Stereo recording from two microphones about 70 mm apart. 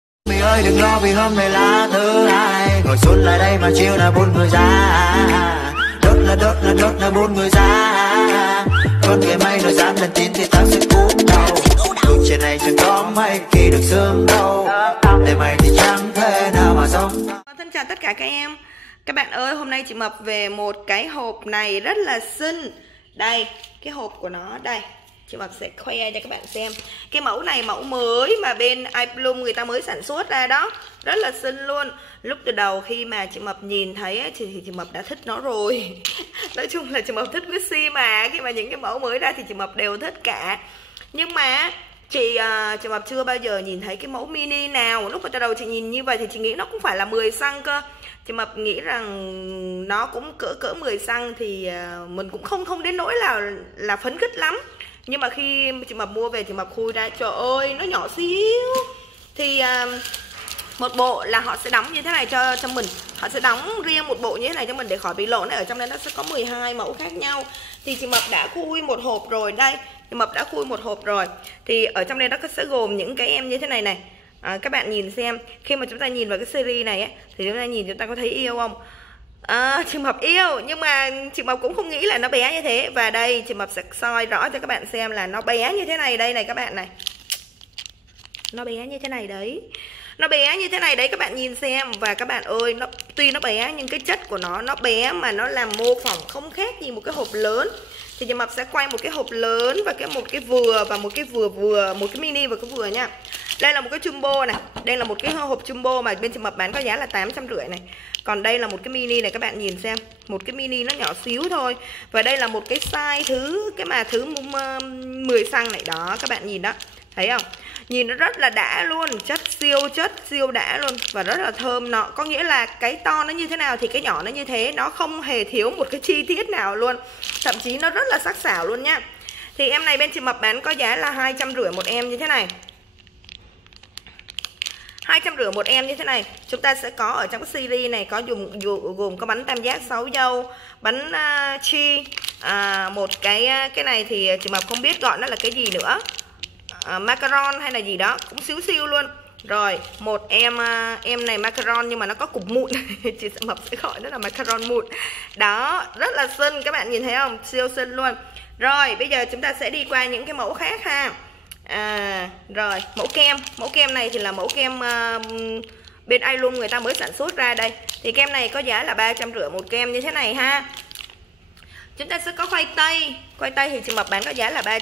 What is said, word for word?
Mình ơi đừng lo vì hôm nay là thứ hai, ngồi xuân lại đây mà chiều là bốn người ra, đốt là đốt là đốt là bốn người ra, con ngày mai nó dám lên tin thì tao sẽ cúm đầu. Cuộc trên này chẳng có mấy kỳ được sương đâu, để mày thì chẳng thể nào mà sống. Thân chào tất cả các em. Các bạn ơi, hôm nay chị Mập về một cái hộp này rất là xinh. Đây, cái hộp của nó đây. Chị Mập sẽ khoe cho các bạn xem. Cái mẫu này mẫu mới mà bên iBloom người ta mới sản xuất ra đó. Rất là xinh luôn. Lúc từ đầu khi mà chị Mập nhìn thấy ấy, thì, thì chị Mập đã thích nó rồi. Nói chung là chị Mập thích Gucci mà. Khi mà những cái mẫu mới ra thì chị Mập đều thích cả. Nhưng mà Chị, uh, chị Mập chưa bao giờ nhìn thấy cái mẫu mini nào. Lúc từ đầu chị nhìn như vậy thì chị nghĩ nó cũng phải là mười xăng cơ. Chị Mập nghĩ rằng nó cũng cỡ cỡ mười xăng thì uh, mình cũng không không đến nỗi là là phấn khích lắm. Nhưng mà khi chị Mập mua về chị Mập khui ra, trời ơi nó nhỏ xíu. Thì uh, một bộ là họ sẽ đóng như thế này cho cho mình. Họ sẽ đóng riêng một bộ như thế này cho mình để khỏi bị lộn. Ở trong đây nó sẽ có mười hai mẫu khác nhau. Thì chị Mập đã khui một hộp rồi đây. Chị Mập đã khui một hộp rồi. Thì ở trong đây nó sẽ gồm những cái em như thế này này. à, Các bạn nhìn xem. Khi mà chúng ta nhìn vào cái series này ấy, thì chúng ta nhìn chúng ta có thấy yêu không? à, Chị Mập yêu. Nhưng mà chị Mập cũng không nghĩ là nó bé như thế. Và đây chị Mập sẽ soi rõ cho các bạn xem là nó bé như thế này. Đây này các bạn này. Nó bé như thế này đấy. Nó bé như thế này đấy các bạn nhìn xem. Và các bạn ơi, nó tuy nó bé nhưng cái chất của nó nó bé mà nó làm mô phỏng không khác gì một cái hộp lớn. Thì chị Mập sẽ quay một cái hộp lớn và cái một cái vừa và một cái vừa vừa, một cái mini và cái vừa nha. Đây là một cái jumbo này, đây là một cái hộp jumbo mà bên chị Mập bán có giá là tám trăm rưỡi này. Còn đây là một cái mini này các bạn nhìn xem, một cái mini nó nhỏ xíu thôi. Và đây là một cái size thứ cái mà thứ mười xăng này đó, các bạn nhìn đó. Thấy không? Nhìn nó rất là đã luôn, chất siêu chất, siêu đã luôn. Và rất là thơm nó. Có nghĩa là cái to nó như thế nào thì cái nhỏ nó như thế. Nó không hề thiếu một cái chi tiết nào luôn. Thậm chí nó rất là sắc sảo luôn nha. Thì em này bên chị Mập bán có giá là hai trăm rưỡi một em như thế này. Hai trăm rưỡi một em như thế này. Chúng ta sẽ có ở trong cái series này có dùng gồm có bánh tam giác sáu dâu, bánh uh, chi, à, một cái cái này thì chị Mập không biết gọi nó là cái gì nữa. À, macaron hay là gì đó, cũng xíu xiu luôn. Rồi, một em em này macaron nhưng mà nó có cục mụn. Chị Mập sẽ gọi nó là macaron mụn. Đó, rất là xinh, các bạn nhìn thấy không? Siêu xinh luôn. Rồi, bây giờ chúng ta sẽ đi qua những cái mẫu khác ha. À, rồi, mẫu kem. Mẫu kem này thì là mẫu kem uh, bên iBloom người ta mới sản xuất ra đây. Thì kem này có giá là ba trăm rưỡi một kem như thế này ha. Chúng ta sẽ có khoai tây. Khoai tây thì chị Mập bán có giá là ba trăm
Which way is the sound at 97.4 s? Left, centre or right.
Left.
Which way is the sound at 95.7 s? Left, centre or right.
Left.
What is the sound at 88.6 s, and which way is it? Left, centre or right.
Speech, centre.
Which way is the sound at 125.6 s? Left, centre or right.
Centre.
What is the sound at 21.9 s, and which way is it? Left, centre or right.
A woman's voice, left.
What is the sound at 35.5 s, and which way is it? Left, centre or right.
Speech, left.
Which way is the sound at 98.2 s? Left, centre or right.
Left.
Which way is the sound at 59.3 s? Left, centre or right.
Left.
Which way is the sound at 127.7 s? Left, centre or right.
Left.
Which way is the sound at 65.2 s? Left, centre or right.
Left.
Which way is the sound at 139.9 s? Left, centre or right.
Left.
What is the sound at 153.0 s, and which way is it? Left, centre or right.
Speech, centre.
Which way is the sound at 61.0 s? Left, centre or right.
Left.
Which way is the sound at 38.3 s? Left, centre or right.
Left.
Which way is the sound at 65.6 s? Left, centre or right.
Left.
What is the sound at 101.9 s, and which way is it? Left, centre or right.
Speech, left.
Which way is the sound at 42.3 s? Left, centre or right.
Left.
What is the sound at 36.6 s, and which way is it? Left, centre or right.
Speech, left.